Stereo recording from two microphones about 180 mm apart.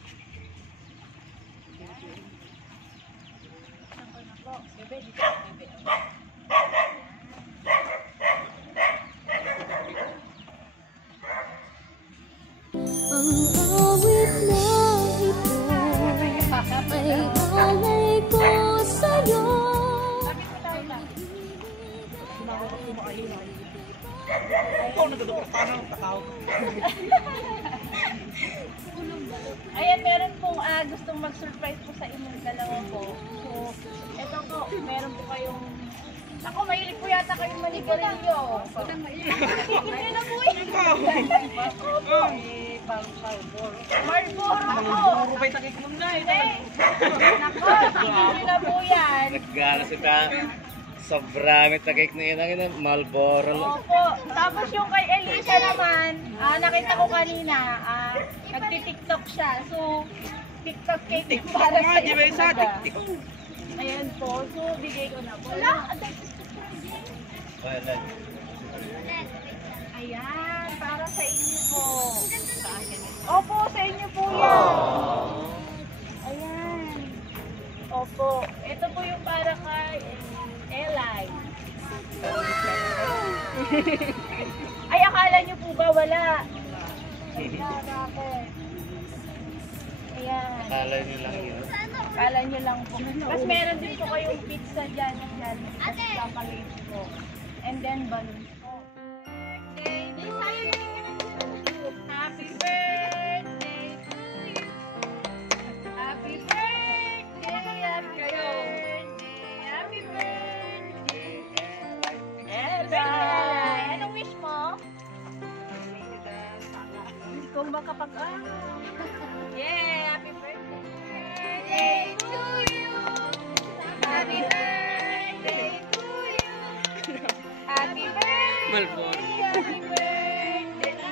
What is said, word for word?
Saan na po? Bebe, dito. Bebe. Ang awit na ito ay alay ko sa'yo. Ikaw nagdadukot pa ng takaw. Ayan, meron pong uh, gustong mag-surprise po sa inyong dalawa po. So, eto po, meron po kayong... Ako, mahilig po yata kayong manigarilyo. Hindi na po yun. Opo. Marlboro po. Marlboro ba'y takikinom na eh. Nako, hindi na po yan. Nagana sila. Sobramit na cake na yun ang Marlboro. Opo. Tapos yung kay Elisa naman, ah, nakita ko kanina, ah, nagti-tiktok siya. So, tiktok cake para sa iyo. Ayan po. So, bigay ko na po. Wala. Ayan. Para sa inyo po. Opo, sa inyo po yan. Ayan. Opo. Ito po yung para kay Elay. Ay, akala nyo po ba wala? Ayan, bakit? Ayan. Akala nyo lang yun. Akala nyo lang po. Mas meron din po kayong pizza dyan. Yan. Chocolate po. And then balloons po. Happy birthday to you. Happy birthday. Happy birthday. Happy birthday. Ella. Anong wish mo? Kung makapag-ano. Yeah, happy birthday to you. Happy birthday to you. Happy birthday. Happy birthday.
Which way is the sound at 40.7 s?
75° right (ahead or behind).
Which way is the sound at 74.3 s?
Centre (ahead or behind).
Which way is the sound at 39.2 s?
80° right.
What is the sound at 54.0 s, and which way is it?
Speech, 15° left (ahead or behind).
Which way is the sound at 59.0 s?
25° left (ahead or behind).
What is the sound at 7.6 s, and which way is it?
Bow-wow, 50° left (ahead or behind).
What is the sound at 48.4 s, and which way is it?
Speech, 30° left (ahead or behind).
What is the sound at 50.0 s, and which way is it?
Speech, 55° right (ahead or behind).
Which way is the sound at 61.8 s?
90° right.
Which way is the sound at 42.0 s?
90° right.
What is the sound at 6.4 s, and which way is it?
Dog, 40° left (ahead or behind).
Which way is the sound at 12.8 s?
Centre (ahead or behind).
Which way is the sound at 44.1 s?
15° left (ahead or behind).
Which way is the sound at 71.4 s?
Centre (ahead or behind).